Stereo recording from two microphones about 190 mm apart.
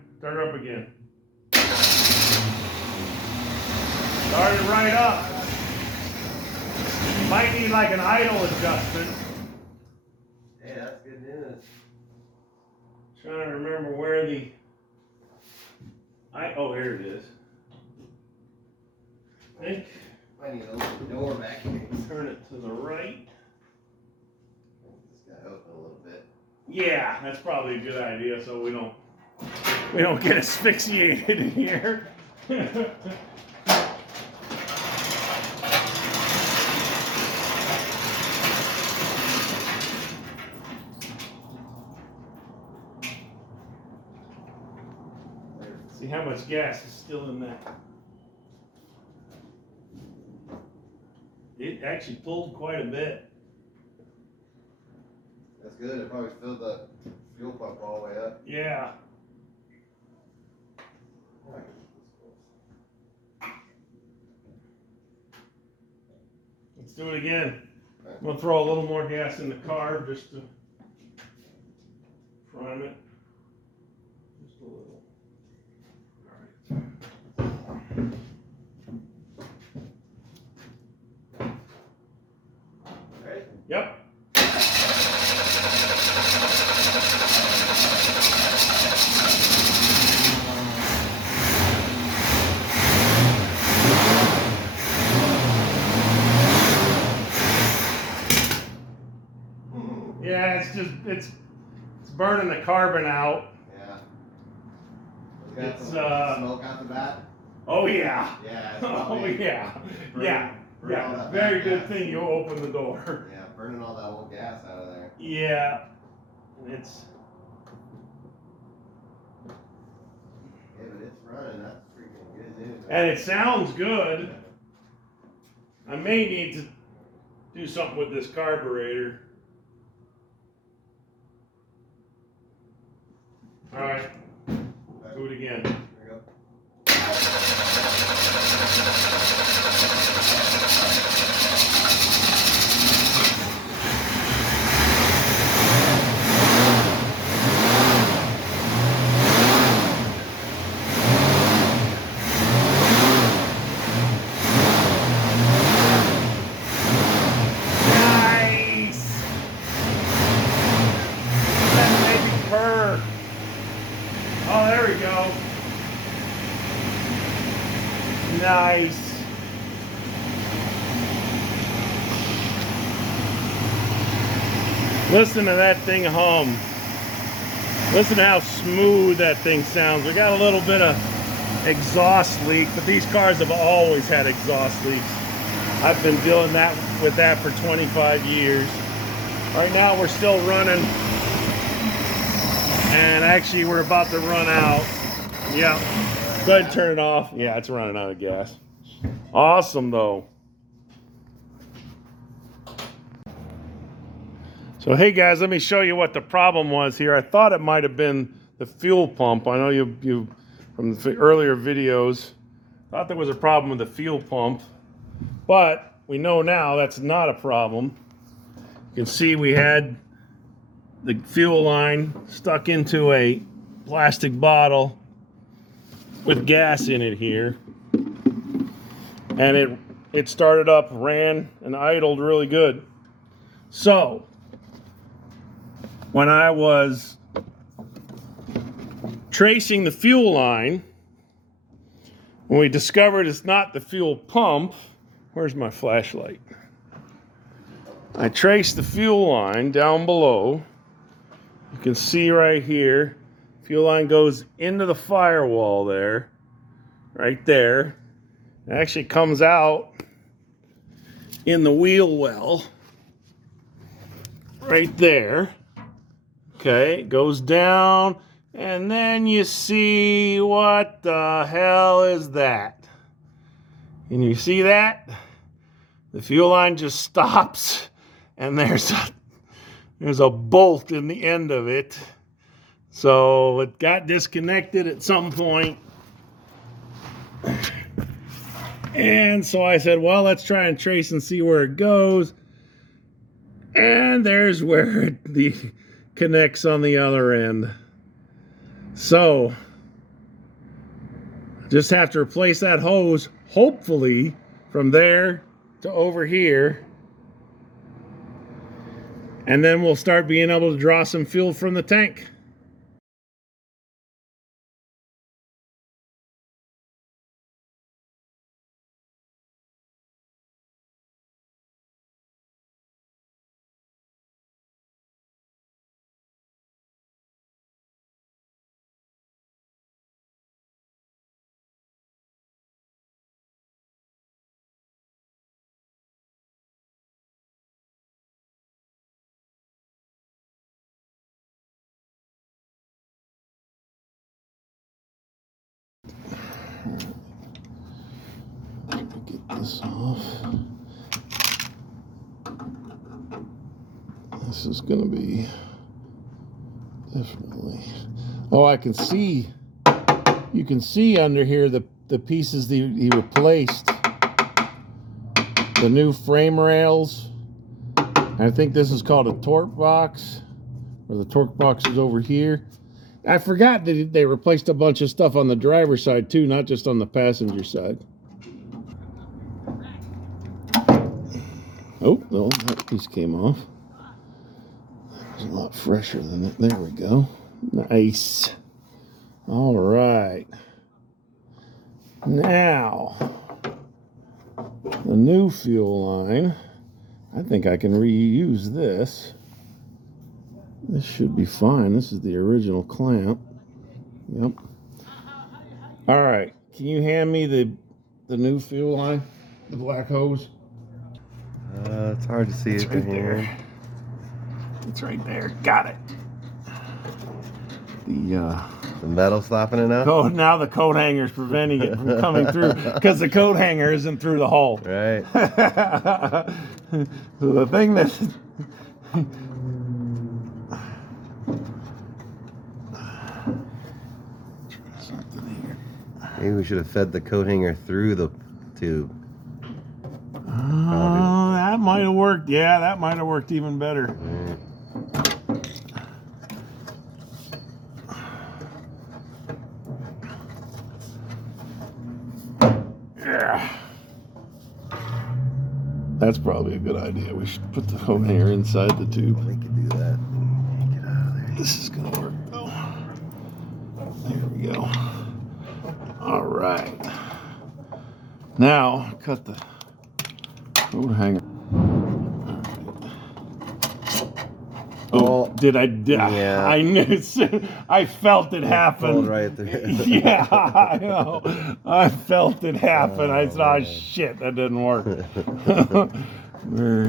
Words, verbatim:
Turn her up again. Start it right up. You might need like an idle adjustment. Hey, that's good news. Trying to remember where the I oh here it is. I think I need to open the door back here. Turn it to the right. This guy open a little bit. Yeah, that's probably a good idea so we don't we don't get asphyxiated in here. See how much gas is still in that. It actually pulled quite a bit. That's good. It probably filled the fuel pump all the way up. Yeah. Let's do it again. Okay. I'm going to throw a little more gas in the car just to prime it. Just a little. Ready? Yep. Yeah, it's just it's it's burning the carbon out. Yeah. It's, it's uh, smoke out the back. Oh yeah. Yeah. Oh yeah. Burn, yeah. Burn yeah. Very good gas. Thing you open the door. Yeah, burning all that old gas out of there. Yeah. It's. Yeah, but it's running. That's freaking good news. And it sounds good. I may need to do something with this carburetor. All right. Do it again. There we go. Nice. That baby purr. Oh, there we go. Nice. Listen to that thing hum. Listen to how smooth that thing sounds. We got a little bit of exhaust leak, but these cars have always had exhaust leaks. I've been dealing that with that for twenty-five years. Right now we're still running. And actually, we're about to run out. Yeah. Go ahead and turn it off. Yeah, it's running out of gas. Awesome, though. So, hey, guys, let me show you what the problem was here. I thought it might have been the fuel pump. I know you, you from the earlier videos, thought there was a problem with the fuel pump. But we know now that's not a problem. You can see we had the fuel line stuck into a plastic bottle with gas in it here, and it it started up, ran, and idled really good. So when I was tracing the fuel line, when we discovered it's not the fuel pump, where's my flashlight? I traced the fuel line down below. You can see right here, fuel line goes into the firewall there, right there. It actually comes out in the wheel well right there. Okay, it goes down, and then you see, what the hell is that? And you see that? The fuel line just stops, and there's a, there's a bolt in the end of it. So it got disconnected at some point. And so I said, well, let's try and trace and see where it goes. And there's where it the, connects on the other end. So just have to replace that hose, hopefully from there to over here. And then we'll start being able to draw some fuel from the tank. Get this off. This is going to be definitely. Oh, I can see. You can see under here the the pieces that he replaced. The new frame rails. I think this is called a torque box, or the torque box is over here. I forgot that they replaced a bunch of stuff on the driver's side too, not just on the passenger side. Oh, no, that piece came off. It's a lot fresher than it. There we go. Nice. All right. Now, the new fuel line. I think I can reuse this. This should be fine. This is the original clamp. Yep. All right. Can you hand me the the new fuel line? The black hose? Uh, it's hard to see it's it right there. It's right there. Got it. The uh, the metal stopping it now? Oh, now the coat hanger is preventing it from coming through because the coat hanger isn't through the hole. Right. So the thing that maybe we should have fed the coat hanger through the tube. Oh, that might have worked. Yeah, that might have worked even better. Mm. Yeah. That's probably a good idea. We should put the coat hanger inside the tube. We could do that. Get out of there. This is going to work, though. There we go. All right. Now, cut the coat hanger. Oh, did I? Did yeah. I knew it. I felt it happen. Right there. Yeah, I know. I felt it happen. Oh, I thought, oh, shit, that didn't work.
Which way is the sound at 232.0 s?
40° left (ahead or behind).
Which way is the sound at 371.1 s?
50° right (ahead or behind).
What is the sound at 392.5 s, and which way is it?
Speech, 35° right (ahead or behind).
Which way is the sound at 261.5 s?
65° left (ahead or behind).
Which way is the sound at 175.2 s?
20° left (ahead or behind).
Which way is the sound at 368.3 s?
50° right (ahead or behind).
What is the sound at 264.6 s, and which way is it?
Speech, 25° left (ahead or behind).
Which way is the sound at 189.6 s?
25° left (ahead or behind).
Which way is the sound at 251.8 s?
35° left (ahead or behind).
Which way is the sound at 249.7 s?
20° left (ahead or behind).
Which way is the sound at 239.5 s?
40° left (ahead or behind).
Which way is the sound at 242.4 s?
50° left (ahead or behind).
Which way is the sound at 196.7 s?
30° left (ahead or behind).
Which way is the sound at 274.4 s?
Centre (ahead or behind).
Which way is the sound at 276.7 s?
Centre (ahead or behind).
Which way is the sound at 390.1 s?
40° right (ahead or behind).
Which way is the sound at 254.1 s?
15° left (ahead or behind).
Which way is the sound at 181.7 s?
15° left (ahead or behind).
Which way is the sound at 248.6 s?
65° left (ahead or behind).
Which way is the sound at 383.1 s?
65° right (ahead or behind).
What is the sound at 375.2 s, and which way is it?
Speech, 55° right (ahead or behind).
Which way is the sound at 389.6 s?
55° right (ahead or behind).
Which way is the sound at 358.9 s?
45° right (ahead or behind).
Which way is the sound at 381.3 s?
65° right (ahead or behind).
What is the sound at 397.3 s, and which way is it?
Speech, 45° right (ahead or behind).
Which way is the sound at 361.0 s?
60° right (ahead or behind).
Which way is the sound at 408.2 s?
65° right (ahead or behind).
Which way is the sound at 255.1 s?
5° left (ahead or behind).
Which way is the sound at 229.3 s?
30° left (ahead or behind).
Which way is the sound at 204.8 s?
20° left (ahead or behind).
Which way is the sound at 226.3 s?
30° left (ahead or behind).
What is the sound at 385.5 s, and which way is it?
Speech, 65° right (ahead or behind).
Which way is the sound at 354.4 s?
50° right (ahead or behind).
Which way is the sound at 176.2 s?
35° left (ahead or behind).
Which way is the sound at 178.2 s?
30° left (ahead or behind).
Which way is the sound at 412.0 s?
5° left (ahead or behind).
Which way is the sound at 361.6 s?
70° right (ahead or behind).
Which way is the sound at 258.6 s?
60° left (ahead or behind).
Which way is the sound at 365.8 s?
70° right (ahead or behind).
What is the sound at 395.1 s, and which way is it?
Speech, 35° right (ahead or behind).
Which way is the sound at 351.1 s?
35° right (ahead or behind).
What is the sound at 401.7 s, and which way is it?
Speech, 50° right (ahead or behind).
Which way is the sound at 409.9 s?
40° right (ahead or behind).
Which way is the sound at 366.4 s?
45° right (ahead or behind).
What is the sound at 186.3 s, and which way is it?
Speech, 25° left (ahead or behind).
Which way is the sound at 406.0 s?
45° right (ahead or behind).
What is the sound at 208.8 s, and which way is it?
Speech, 10° left (ahead or behind).